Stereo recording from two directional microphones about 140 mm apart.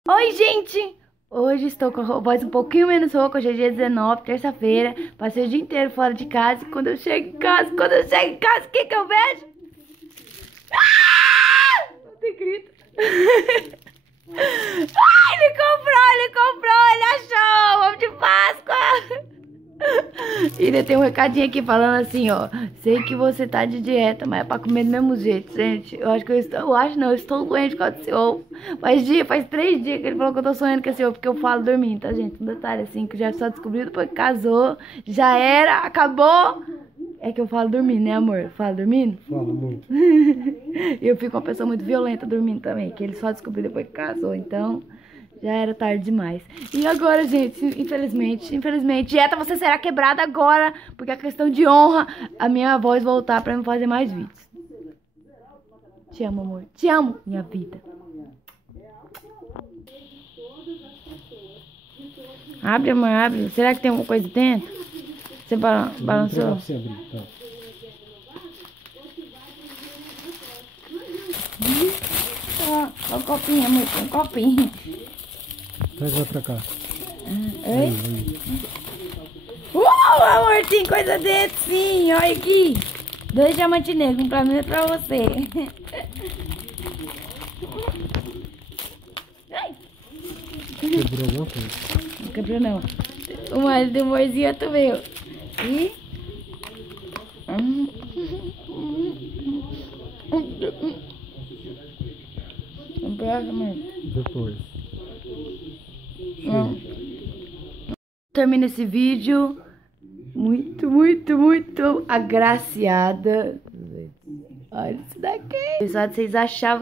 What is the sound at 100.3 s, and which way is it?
Hoot, 30° left (ahead or behind).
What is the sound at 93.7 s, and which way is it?
A woman's voice, centre (ahead or behind).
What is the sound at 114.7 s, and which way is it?
A woman's voice, 20° right (ahead or behind).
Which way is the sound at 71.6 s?
25° left (ahead or behind).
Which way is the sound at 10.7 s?
5° right (ahead or behind).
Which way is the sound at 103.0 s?
15° left (ahead or behind).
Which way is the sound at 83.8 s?
20° left (ahead or behind).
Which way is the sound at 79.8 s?
Centre (ahead or behind).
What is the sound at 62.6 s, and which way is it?
A woman's voice, 10° left (ahead or behind).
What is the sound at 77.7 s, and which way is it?
Speech, 25° left (ahead or behind).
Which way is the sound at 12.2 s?
10° left (ahead or behind).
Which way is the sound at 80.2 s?
25° left (ahead or behind).